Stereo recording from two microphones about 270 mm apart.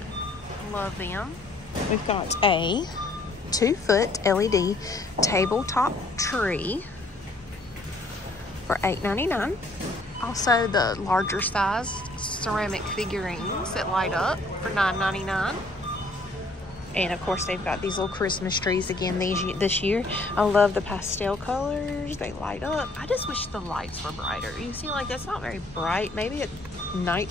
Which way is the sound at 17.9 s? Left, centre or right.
Centre.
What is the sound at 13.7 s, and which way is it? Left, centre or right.
A woman's voice, centre.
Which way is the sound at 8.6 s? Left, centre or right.
Centre.